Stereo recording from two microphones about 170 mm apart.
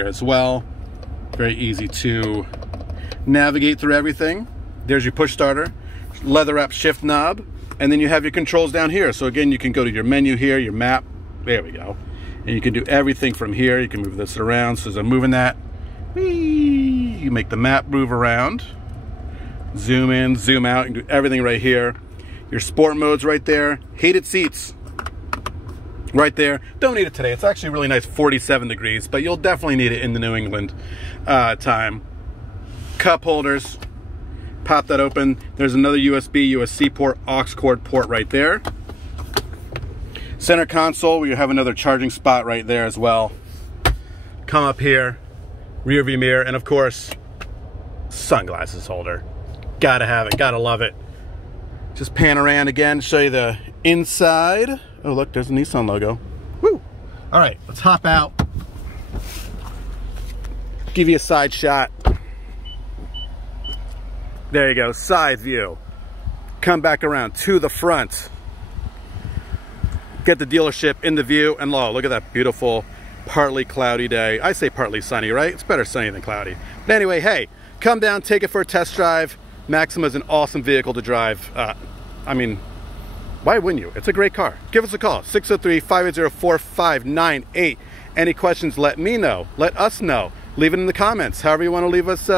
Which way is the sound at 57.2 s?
40° right (ahead or behind).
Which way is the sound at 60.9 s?
35° left (ahead or behind).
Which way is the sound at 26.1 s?
10° left (ahead or behind).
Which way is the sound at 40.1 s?
15° left (ahead or behind).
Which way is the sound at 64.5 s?
15° left (ahead or behind).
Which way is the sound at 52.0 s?
25° left (ahead or behind).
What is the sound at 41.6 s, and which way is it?
Speech, 10° right (ahead or behind).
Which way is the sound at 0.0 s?
35° left (ahead or behind).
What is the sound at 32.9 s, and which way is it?
Speech, 10° left (ahead or behind).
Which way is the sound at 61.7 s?
15° left (ahead or behind).